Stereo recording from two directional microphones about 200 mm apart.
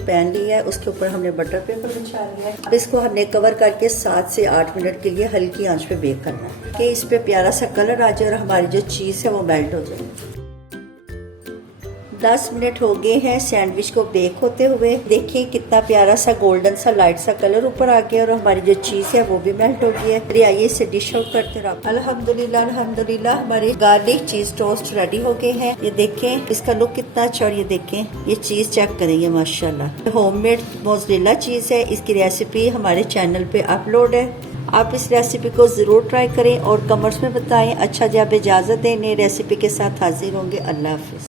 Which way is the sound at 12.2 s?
55° right (ahead or behind).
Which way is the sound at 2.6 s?
50° right (ahead or behind).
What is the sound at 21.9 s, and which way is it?
A woman's voice, 45° right (ahead or behind).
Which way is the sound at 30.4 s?
40° right (ahead or behind).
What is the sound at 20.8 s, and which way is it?
A woman's voice, 55° right (ahead or behind).